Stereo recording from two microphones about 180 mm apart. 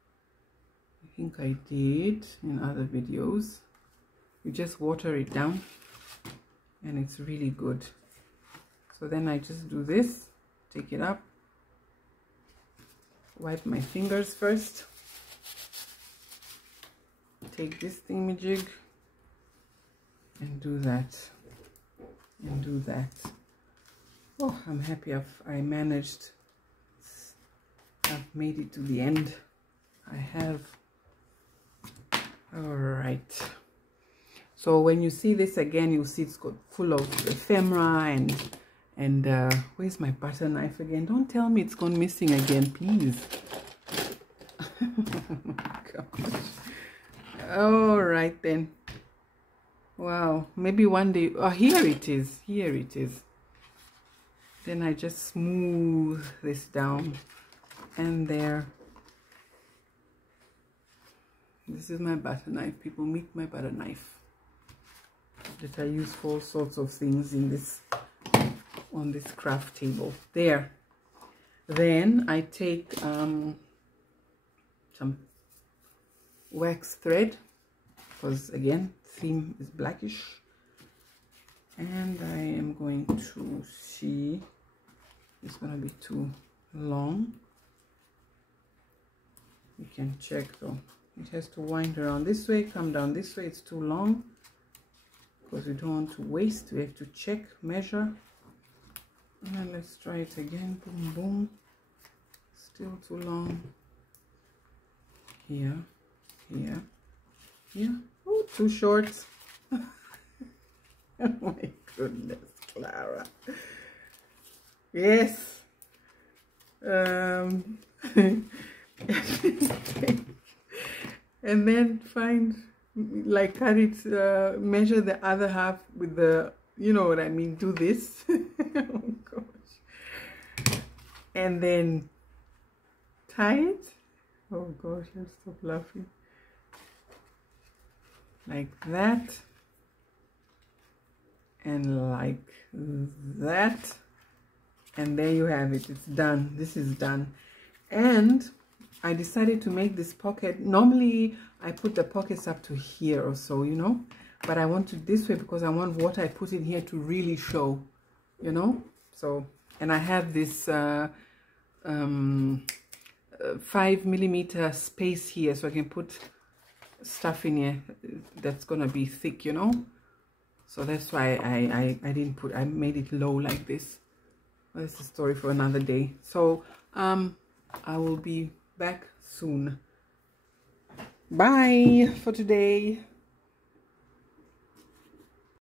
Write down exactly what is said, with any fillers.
I think I did in other videos. You just water it down and it's really good. So then I just do this, take it up, wipe my fingers first, take this thingamajig and do that and do that. Oh, I'm happy I've I managed. I've made it to the end. I have. All right. So when you see this again, you'll see it's got full of ephemera and and uh, where's my butter knife again? Don't tell me it's gone missing again, please. Oh my gosh. All right then. Wow. Maybe one day. Oh, here it is. Here it is. Then I just smooth this down and there. This is my butter knife. People meet my butter knife that I use for all sorts of things in this on this craft table. There. Then I take um, some wax thread, because again theme is blackish, and I am going to see, it's going to be too long. You can check though. It has to wind around this way, come down this way. It's too long because we don't want to waste. We have to check, measure. And then let's try it again. Boom, boom. Still too long. Here, here, here. Oh, too short. Oh my goodness, Clara. Yes. Um. And then find, like, cut it, uh, measure the other half with the, you know what I mean, do this. Oh gosh. And then tie it. Oh gosh, I'll stop laughing. Like that. And like that. And there you have it. It's done. This is done. And I decided to make this pocket. Normally I put the pockets up to here or so, you know, but I want it this way because I want what I put in here to really show, you know. So, and I have this uh, um, uh, five millimeter space here, so I can put stuff in here that's gonna be thick, you know. So that's why I, I, I didn't put, I made it low like this. Well, that's a story for another day. So um, I will be back soon. Bye for today.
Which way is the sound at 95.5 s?
15° left (ahead or behind).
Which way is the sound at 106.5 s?
10° left (ahead or behind).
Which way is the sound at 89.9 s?
15° left (ahead or behind).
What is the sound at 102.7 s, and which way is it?
Speech, 15° left (ahead or behind).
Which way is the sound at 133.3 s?
10° left (ahead or behind).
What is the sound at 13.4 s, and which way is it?
Speech, 15° left (ahead or behind).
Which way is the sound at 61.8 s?
10° left (ahead or behind).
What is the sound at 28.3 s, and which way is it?
Speech, 15° left (ahead or behind).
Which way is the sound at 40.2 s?
15° left (ahead or behind).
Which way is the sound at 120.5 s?
10° left (ahead or behind).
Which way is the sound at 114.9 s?
20° left (ahead or behind).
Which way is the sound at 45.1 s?
Centre (ahead or behind).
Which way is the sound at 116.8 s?
10° left (ahead or behind).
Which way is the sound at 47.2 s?
5° left (ahead or behind).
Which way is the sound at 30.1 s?
15° left (ahead or behind).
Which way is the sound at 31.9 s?
5° left (ahead or behind).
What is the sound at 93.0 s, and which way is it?
Speech, 20° left (ahead or behind).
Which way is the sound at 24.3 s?
20° left (ahead or behind).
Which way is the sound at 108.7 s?
20° left (ahead or behind).